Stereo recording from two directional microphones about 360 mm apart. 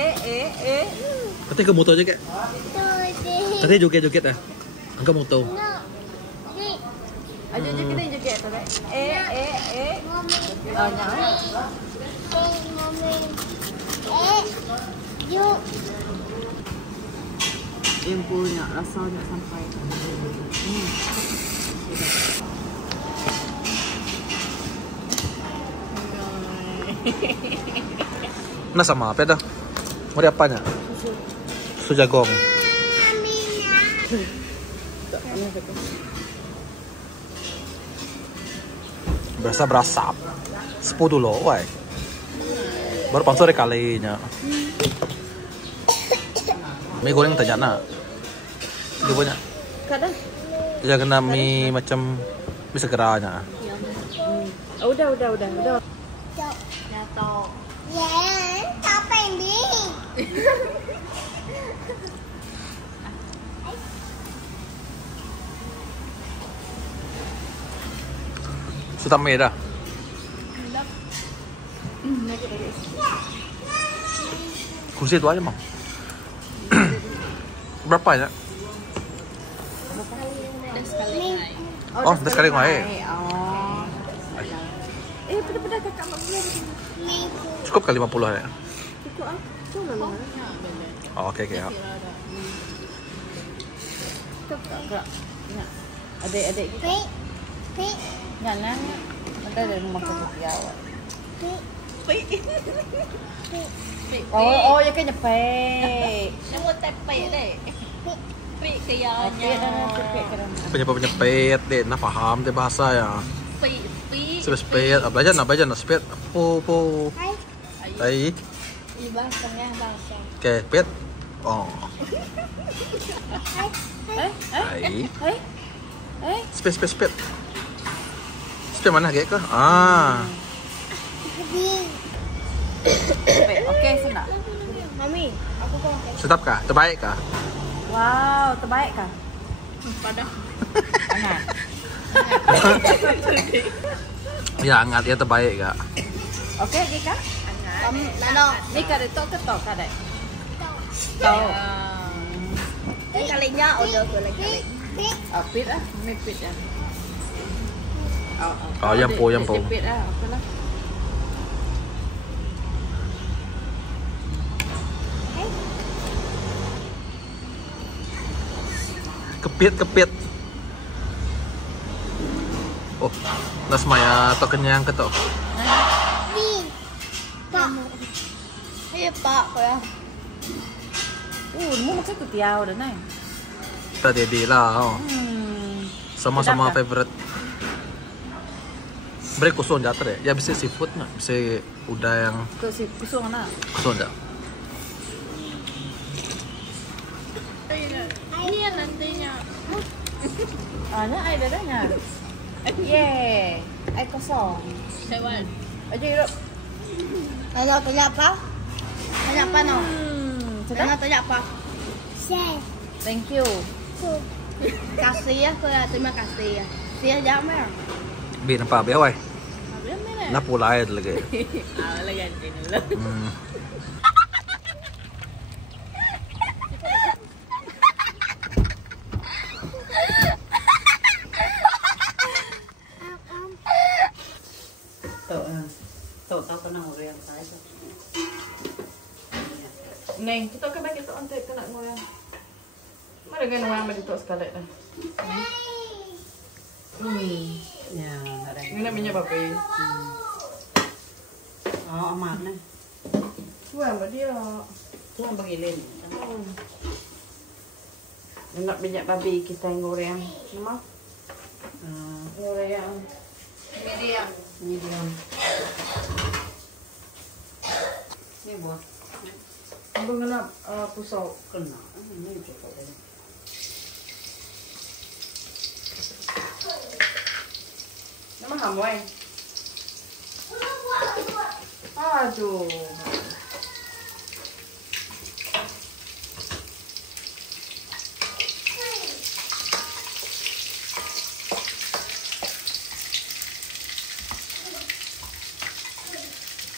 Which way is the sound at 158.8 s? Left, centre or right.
Centre.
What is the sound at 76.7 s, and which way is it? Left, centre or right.
Throat clearing, centre.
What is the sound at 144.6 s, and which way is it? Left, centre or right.
Speech, centre.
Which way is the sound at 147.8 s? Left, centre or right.
Right.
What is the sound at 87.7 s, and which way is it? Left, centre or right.
A man's voice, centre.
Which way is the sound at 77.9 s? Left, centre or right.
Centre.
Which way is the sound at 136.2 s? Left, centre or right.
Centre.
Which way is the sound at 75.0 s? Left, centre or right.
Centre.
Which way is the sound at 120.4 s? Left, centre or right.
Centre.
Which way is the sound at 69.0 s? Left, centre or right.
Centre.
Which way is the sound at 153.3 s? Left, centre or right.
Right.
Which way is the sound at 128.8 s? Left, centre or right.
Centre.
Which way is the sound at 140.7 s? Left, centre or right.
Centre.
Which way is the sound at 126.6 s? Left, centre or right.
Centre.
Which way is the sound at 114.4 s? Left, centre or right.
Centre.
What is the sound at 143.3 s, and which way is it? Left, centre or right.
Speech, right.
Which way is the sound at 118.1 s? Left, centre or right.
Centre.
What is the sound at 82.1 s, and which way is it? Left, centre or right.
A man's voice, centre.